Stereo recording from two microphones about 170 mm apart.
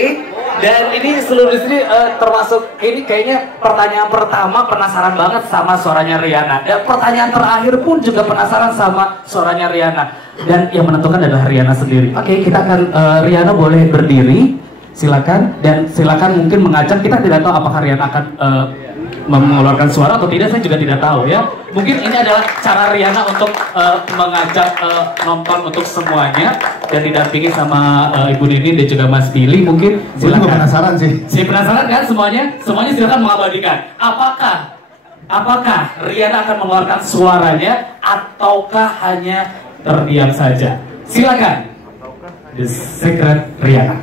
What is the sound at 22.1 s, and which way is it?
Speech, 35° left (ahead or behind).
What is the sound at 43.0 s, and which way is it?
Speech, 40° left (ahead or behind).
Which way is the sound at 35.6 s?
40° left (ahead or behind).